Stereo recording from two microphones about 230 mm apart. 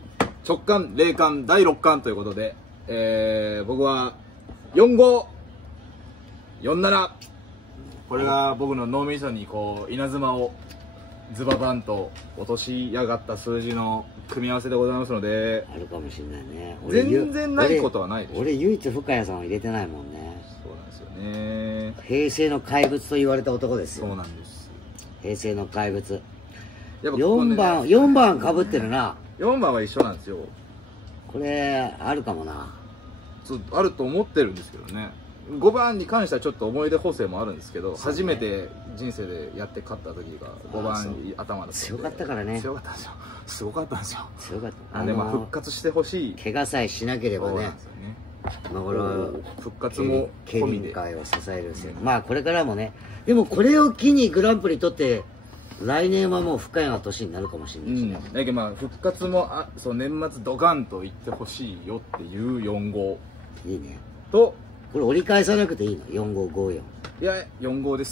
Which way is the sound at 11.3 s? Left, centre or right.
Centre.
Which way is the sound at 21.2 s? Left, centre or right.
Centre.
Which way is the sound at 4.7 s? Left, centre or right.
Centre.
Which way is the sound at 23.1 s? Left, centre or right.
Centre.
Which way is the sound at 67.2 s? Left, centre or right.
Centre.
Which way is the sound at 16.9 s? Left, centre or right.
Centre.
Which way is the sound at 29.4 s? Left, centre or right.
Centre.